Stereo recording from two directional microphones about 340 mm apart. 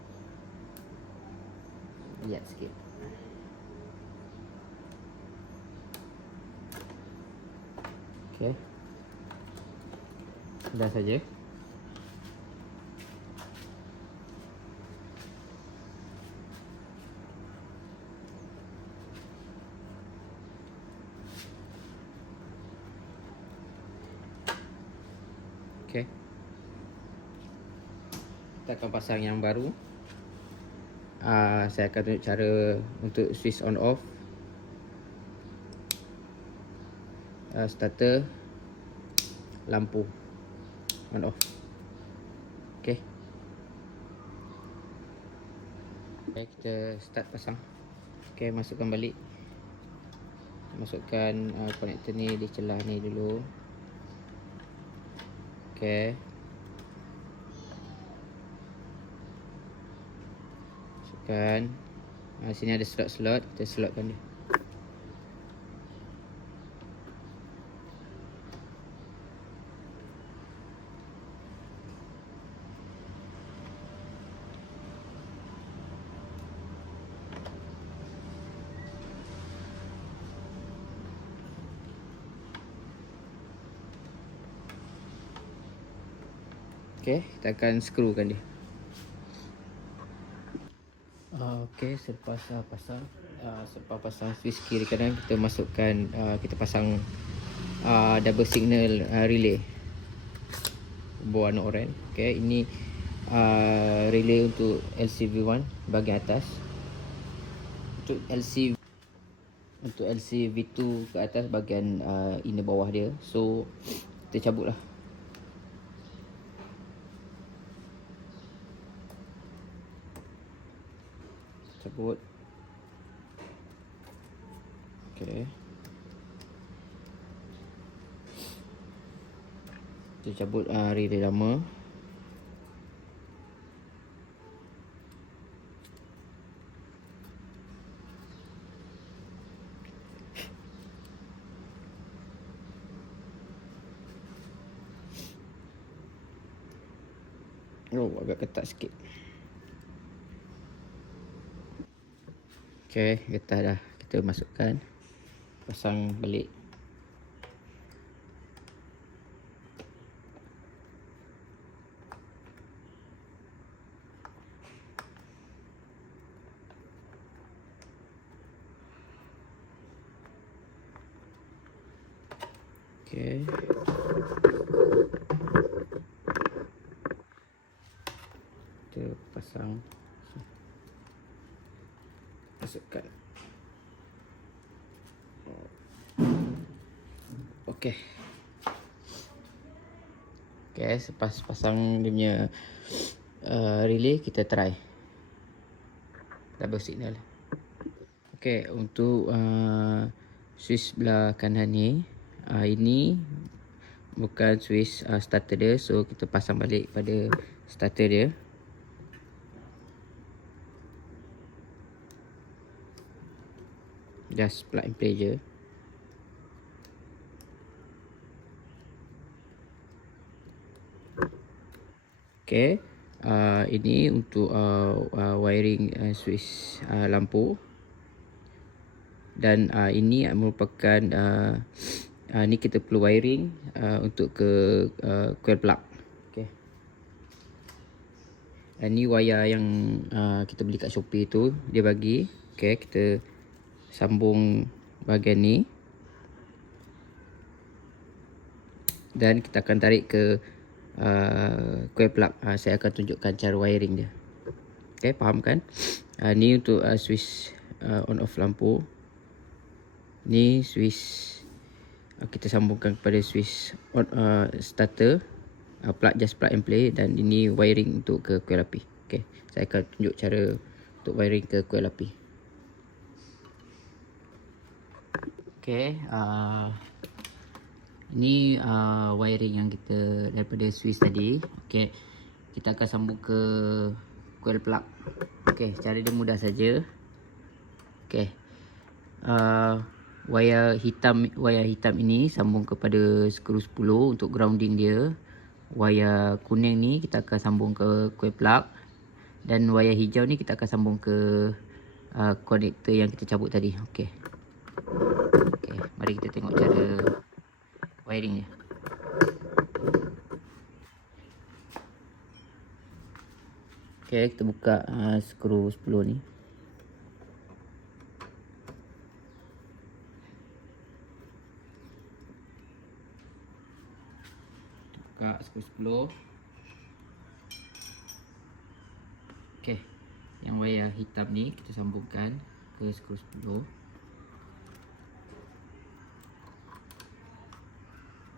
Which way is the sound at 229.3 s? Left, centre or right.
Left.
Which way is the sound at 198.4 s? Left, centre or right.
Left.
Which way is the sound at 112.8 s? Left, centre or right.
Left.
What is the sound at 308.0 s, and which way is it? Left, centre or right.
Speech, centre.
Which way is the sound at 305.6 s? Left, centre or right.
Centre.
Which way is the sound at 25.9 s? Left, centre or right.
Left.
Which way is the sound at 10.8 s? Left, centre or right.
Right.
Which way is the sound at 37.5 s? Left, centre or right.
Left.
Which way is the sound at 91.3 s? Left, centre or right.
Left.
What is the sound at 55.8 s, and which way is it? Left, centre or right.
Speech, left.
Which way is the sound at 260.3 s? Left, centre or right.
Left.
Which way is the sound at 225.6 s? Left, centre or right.
Left.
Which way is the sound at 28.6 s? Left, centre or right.
Left.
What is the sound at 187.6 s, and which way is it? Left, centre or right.
Speech, left.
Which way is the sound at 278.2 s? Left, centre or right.
Centre.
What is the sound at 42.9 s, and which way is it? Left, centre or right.
Speech, left.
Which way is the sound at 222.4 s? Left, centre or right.
Left.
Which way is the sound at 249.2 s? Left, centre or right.
Left.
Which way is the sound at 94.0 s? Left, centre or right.
Left.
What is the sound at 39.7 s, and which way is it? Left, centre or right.
Speech, left.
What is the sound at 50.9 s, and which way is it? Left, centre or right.
Speech, left.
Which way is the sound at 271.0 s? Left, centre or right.
Left.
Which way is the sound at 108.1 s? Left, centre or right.
Left.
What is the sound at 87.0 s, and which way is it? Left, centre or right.
Speech, left.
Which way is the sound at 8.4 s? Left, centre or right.
Right.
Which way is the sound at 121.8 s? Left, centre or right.
Left.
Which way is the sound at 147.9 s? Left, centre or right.
Centre.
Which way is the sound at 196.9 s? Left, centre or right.
Centre.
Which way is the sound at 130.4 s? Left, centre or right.
Left.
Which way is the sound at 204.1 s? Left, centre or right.
Left.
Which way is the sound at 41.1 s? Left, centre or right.
Left.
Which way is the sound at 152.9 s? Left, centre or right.
Left.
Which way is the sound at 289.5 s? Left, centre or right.
Centre.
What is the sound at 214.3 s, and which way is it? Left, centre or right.
Speech, left.